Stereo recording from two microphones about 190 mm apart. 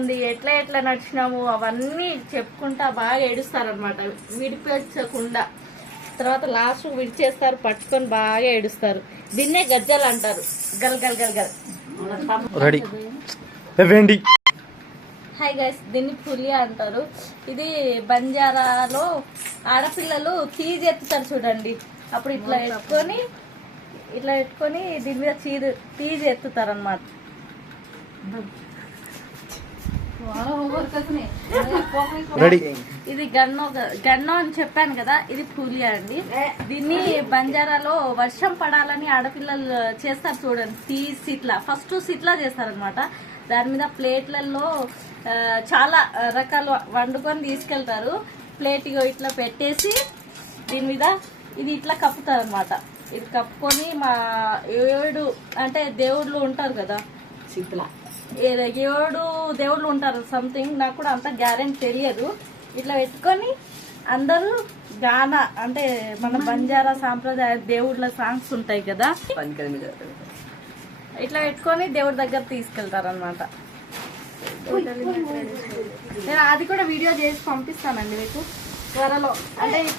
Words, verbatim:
ఎట్లా ఎట్లా నడిచినాము అవన్నీ చెప్పుకుంటా బాగా ఏడుస్తారనమాట, విడిపించకుండా. తర్వాత లాస్ట్ విడిచేస్తారు, పట్టుకొని బాగా ఏడుస్తారు. దీన్నే గజ్జలు అంటారు. గల్ గల్ గల్ గల్. హాయ్ గైస్, దీన్ని పులి అంటారు. ఇది బంజారాలో ఆడపిల్లలు చీజ్ ఎత్తుతారు చూడండి, అప్పుడు ఇట్లా ఎత్తుకొని ఇట్లా ఎత్తుకొని దీని మీద చీజ్ తీజ్ ఎత్తుతారు అనమాట. ఇది గన్నో గన్నో అని చెప్పాను కదా, ఇది పులి అండి. దీన్ని బంజారాలో వర్షం పడాలని ఆడపిల్లలు చేస్తారు చూడండి, తీ సిట్లా ఫస్ట్ సిట్లా చేస్తారనమాట. దాని మీద ప్లేట్లలో చాలా రకాలు వండుకొని తీసుకెళ్తారు. ప్లేట్ ఇట్లా పెట్టేసి దీని మీద ఇది ఇట్లా కప్పుతారు అనమాట. ఇది కప్పుకొని మా ఏడు అంటే దేవుళ్ళు ఉంటారు కదా, సిట్లా ఏడు దేవుళ్ళు ఉంటారు సంథింగ్, నాకు కూడా అంత గ్యారెంటీ తెలియదు. ఇట్లా పెట్టుకొని అందరూ గానా అంటే మన బంజారా సాంప్రదాయ దేవుళ్ళ సాంగ్స్ ఉంటాయి కదా, ఇట్లా పెట్టుకొని దేవుడి దగ్గర తీసుకెళ్తారు అనమాట. నేను అది కూడా వీడియో చేసి పంపిస్తానండి మీకు త్వరలో. అంటే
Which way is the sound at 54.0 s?
15° left (ahead or behind).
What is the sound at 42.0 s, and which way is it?
A woman's voice, 15° left (ahead or behind).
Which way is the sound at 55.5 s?
15° left (ahead or behind).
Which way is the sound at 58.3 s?
15° left (ahead or behind).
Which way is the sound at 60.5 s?
15° left (ahead or behind).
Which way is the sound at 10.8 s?
15° left (ahead or behind).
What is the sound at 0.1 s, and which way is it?
A woman's voice, 15° left (ahead or behind).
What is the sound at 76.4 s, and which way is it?
A woman's voice, 10° left (ahead or behind).